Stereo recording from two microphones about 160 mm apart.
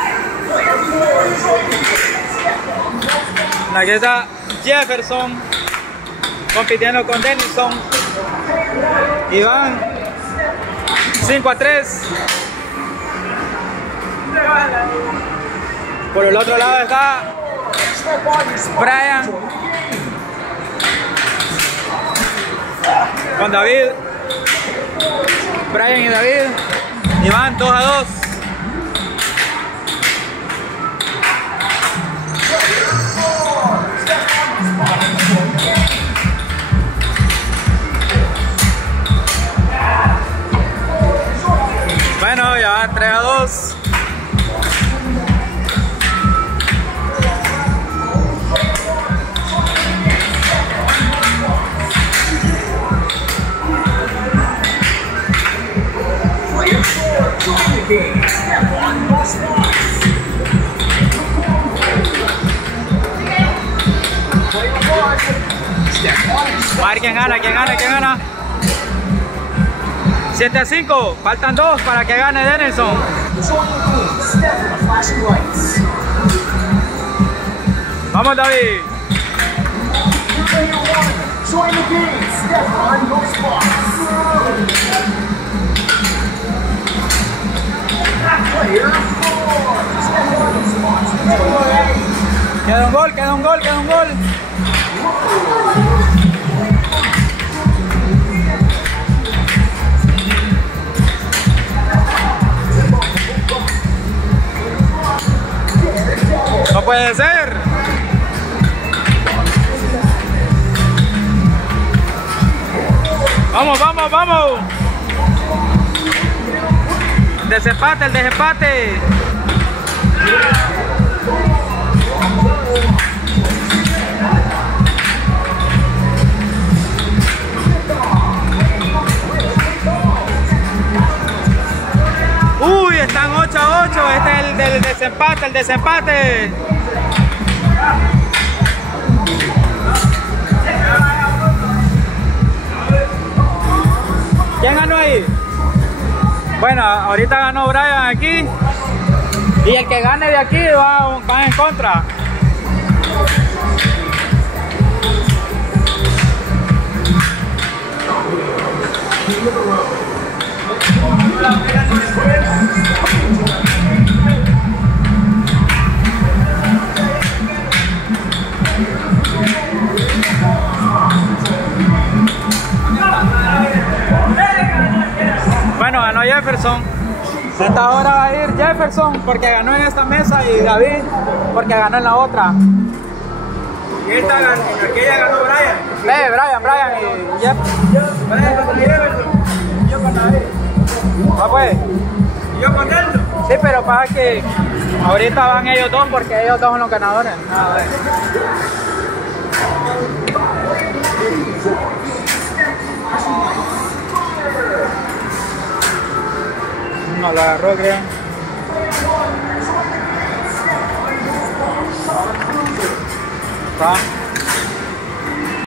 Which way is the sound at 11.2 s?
5° right (ahead or behind).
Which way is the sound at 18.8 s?
5° right (ahead or behind).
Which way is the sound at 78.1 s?
10° left (ahead or behind).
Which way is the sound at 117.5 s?
5° right (ahead or behind).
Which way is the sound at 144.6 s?
30° right (ahead or behind).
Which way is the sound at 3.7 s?
10° left (ahead or behind).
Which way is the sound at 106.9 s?
Centre (ahead or behind).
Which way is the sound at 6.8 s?
10° left (ahead or behind).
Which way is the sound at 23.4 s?
5° right (ahead or behind).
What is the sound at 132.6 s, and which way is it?
Music, 5° right (ahead or behind).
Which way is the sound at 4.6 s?
10° right (ahead or behind).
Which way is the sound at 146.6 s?
15° right (ahead or behind).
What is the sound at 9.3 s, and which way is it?
Speech, 25° right (ahead or behind).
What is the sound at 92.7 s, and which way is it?
Speech, 15° right (ahead or behind).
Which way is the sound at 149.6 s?
50° left (ahead or behind).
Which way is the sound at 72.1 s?
5° right (ahead or behind).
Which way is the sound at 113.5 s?
Centre (ahead or behind).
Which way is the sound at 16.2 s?
25° right (ahead or behind).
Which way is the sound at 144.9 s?
40° right (ahead or behind).